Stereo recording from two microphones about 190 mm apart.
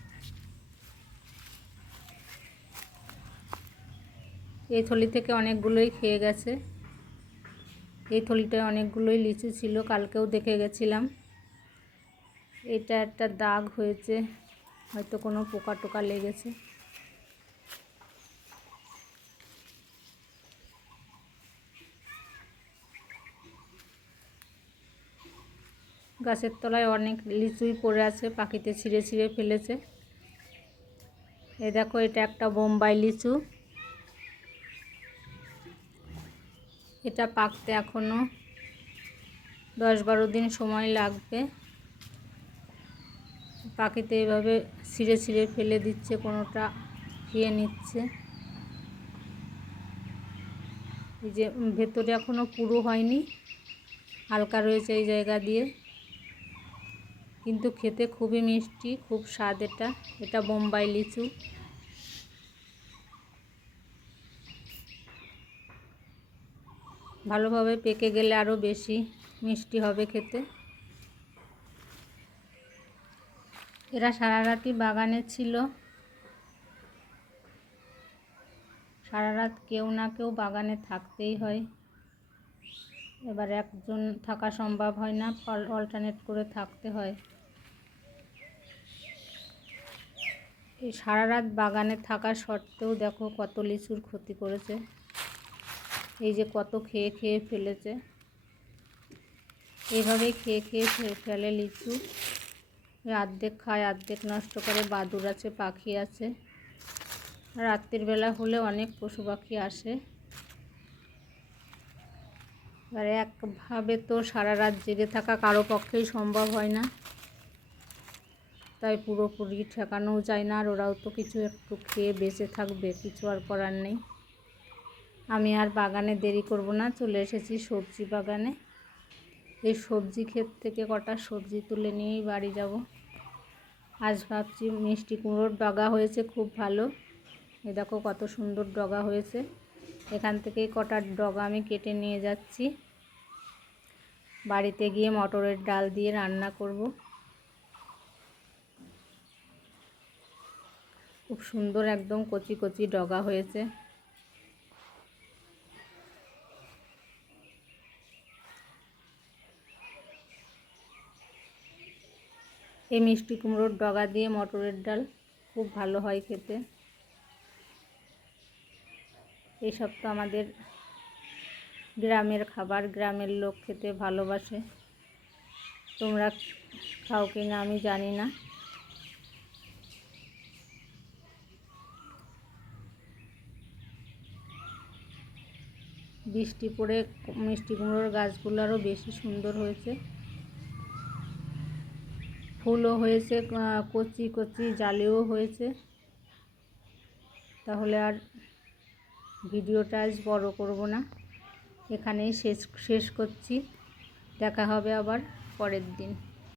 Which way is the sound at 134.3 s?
5° left (ahead or behind).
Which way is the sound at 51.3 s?
5° left (ahead or behind).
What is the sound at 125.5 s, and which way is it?
Speech, 5° left (ahead or behind).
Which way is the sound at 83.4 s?
10° left (ahead or behind).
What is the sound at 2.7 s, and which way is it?
Walk, 15° right (ahead or behind).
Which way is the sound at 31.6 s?
5° left (ahead or behind).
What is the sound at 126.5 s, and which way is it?
Speech, centre (ahead or behind).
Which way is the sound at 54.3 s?
5° left (ahead or behind).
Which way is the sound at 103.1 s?
Centre (ahead or behind).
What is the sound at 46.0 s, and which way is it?
Speech, 5° left (ahead or behind).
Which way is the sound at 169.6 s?
10° left (ahead or behind).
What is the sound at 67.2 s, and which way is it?
Speech, 5° left (ahead or behind).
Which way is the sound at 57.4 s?
Centre (ahead or behind).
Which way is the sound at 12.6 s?
10° left (ahead or behind).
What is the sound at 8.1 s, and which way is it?
A woman's voice, 10° left (ahead or behind).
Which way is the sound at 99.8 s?
20° right (ahead or behind).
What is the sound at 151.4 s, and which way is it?
Speech, centre (ahead or behind).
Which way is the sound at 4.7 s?
10° left (ahead or behind).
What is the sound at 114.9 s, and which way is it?
Speech, centre (ahead or behind).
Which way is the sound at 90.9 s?
Centre (ahead or behind).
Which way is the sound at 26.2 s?
10° left (ahead or behind).